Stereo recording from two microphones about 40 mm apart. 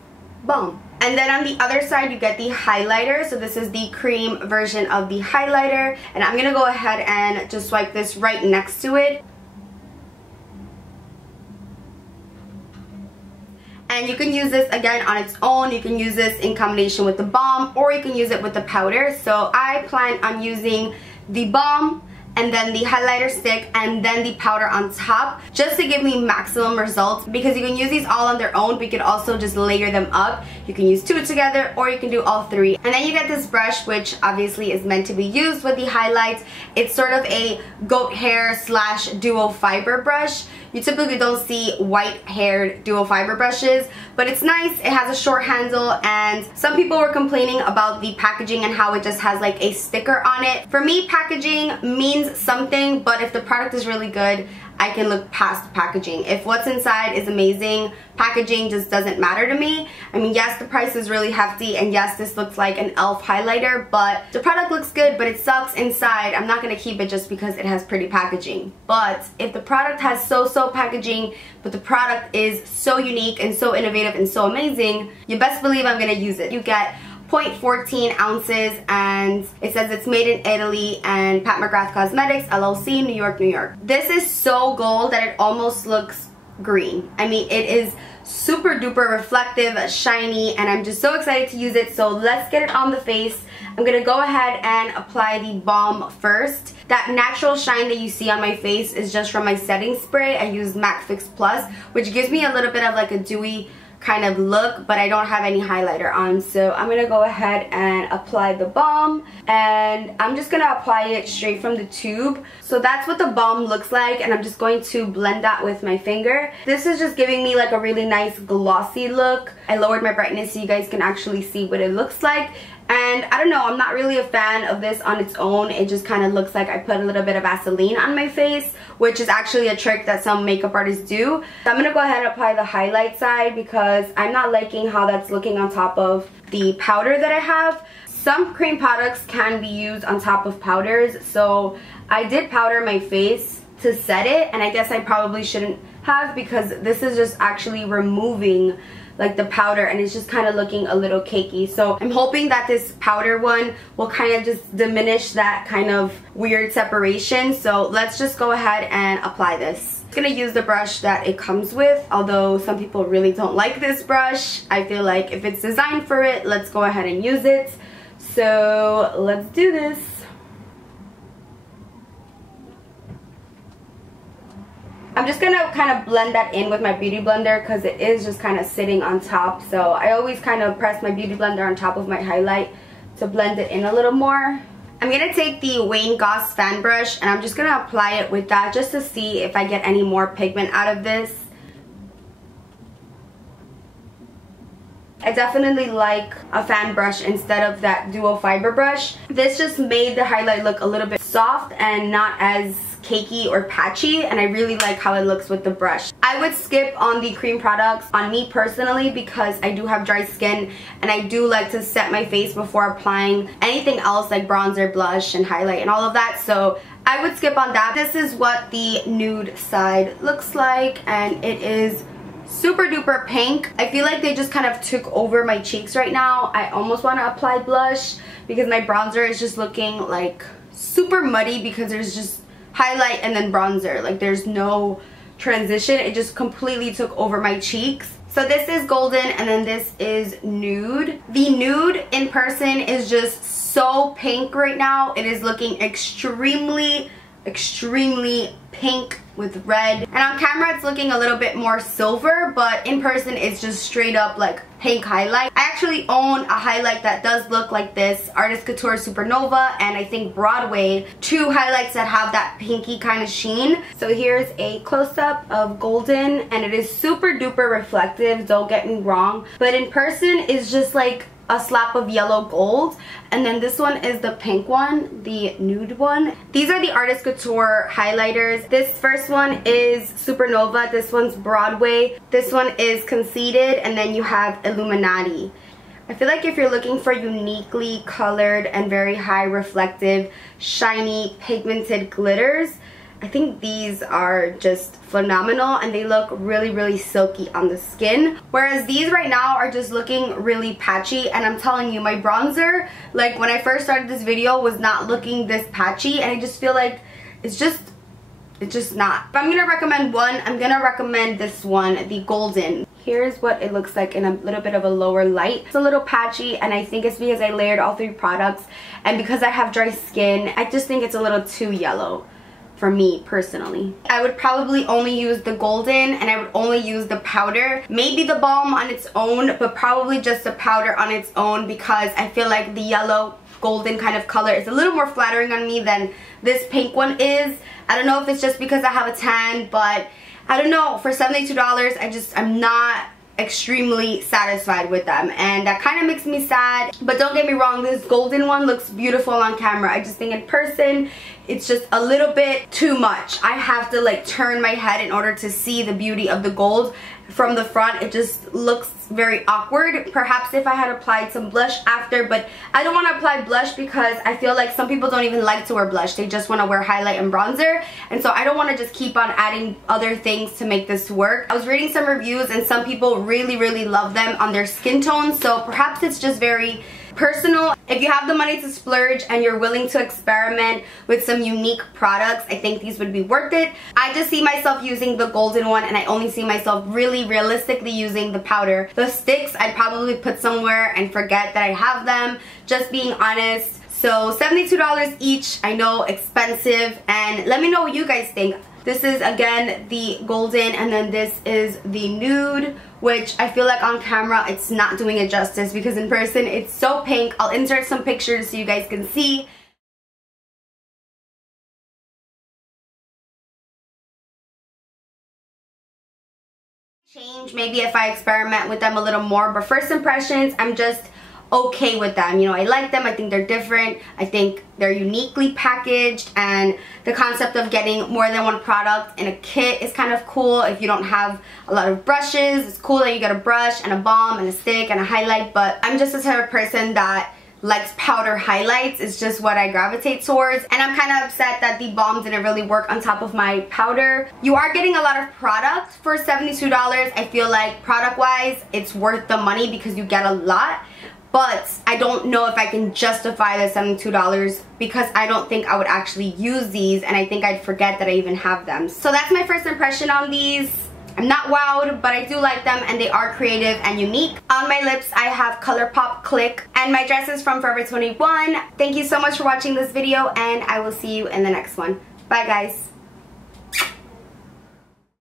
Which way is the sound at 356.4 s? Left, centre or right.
Centre.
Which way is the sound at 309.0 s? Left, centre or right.
Centre.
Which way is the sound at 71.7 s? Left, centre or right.
Centre.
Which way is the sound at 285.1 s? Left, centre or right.
Centre.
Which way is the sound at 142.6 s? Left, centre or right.
Centre.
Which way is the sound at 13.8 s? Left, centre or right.
Centre.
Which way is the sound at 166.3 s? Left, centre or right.
Centre.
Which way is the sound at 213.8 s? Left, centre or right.
Centre.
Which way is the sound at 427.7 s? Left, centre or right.
Centre.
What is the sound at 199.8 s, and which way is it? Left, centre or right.
A woman's voice, right.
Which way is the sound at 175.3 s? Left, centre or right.
Centre.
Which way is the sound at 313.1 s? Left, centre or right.
Centre.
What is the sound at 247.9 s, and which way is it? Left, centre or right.
A woman's voice, centre.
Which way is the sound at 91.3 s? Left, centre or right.
Centre.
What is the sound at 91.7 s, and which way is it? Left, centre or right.
A woman's voice, centre.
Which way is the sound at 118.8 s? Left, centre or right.
Centre.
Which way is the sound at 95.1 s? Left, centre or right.
Centre.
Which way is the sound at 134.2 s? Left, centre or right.
Centre.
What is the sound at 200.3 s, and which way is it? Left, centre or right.
A woman's voice, centre.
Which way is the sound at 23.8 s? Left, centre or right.
Centre.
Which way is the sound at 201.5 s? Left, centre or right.
Centre.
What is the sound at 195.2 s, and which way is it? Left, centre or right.
A woman's voice, centre.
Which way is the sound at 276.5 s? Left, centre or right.
Centre.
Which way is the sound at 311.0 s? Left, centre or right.
Centre.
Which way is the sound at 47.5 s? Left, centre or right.
Centre.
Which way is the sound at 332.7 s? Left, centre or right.
Centre.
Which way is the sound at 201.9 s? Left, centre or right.
Centre.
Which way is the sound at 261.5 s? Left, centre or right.
Centre.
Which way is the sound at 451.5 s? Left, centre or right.
Centre.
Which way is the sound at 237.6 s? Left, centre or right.
Centre.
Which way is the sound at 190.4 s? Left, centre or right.
Centre.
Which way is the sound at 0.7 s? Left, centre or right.
Centre.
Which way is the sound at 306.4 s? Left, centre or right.
Centre.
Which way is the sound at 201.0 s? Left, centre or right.
Centre.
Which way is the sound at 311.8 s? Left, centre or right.
Centre.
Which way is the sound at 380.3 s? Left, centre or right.
Centre.